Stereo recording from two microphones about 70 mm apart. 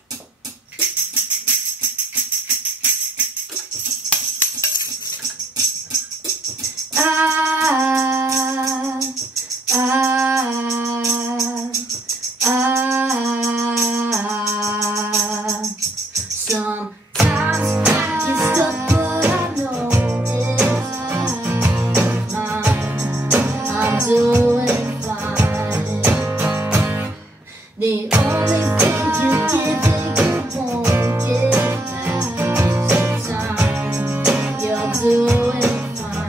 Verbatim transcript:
Ah, ah, ah. Sometimes I get stuck, but I know it's mine. I'm doing fine. The only thing you give it, you won't get back. Sometimes you're doing fine.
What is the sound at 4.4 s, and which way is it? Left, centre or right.
Tambourine, left.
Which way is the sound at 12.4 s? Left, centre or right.
Right.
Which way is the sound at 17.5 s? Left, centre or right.
Right.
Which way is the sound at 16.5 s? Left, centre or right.
Right.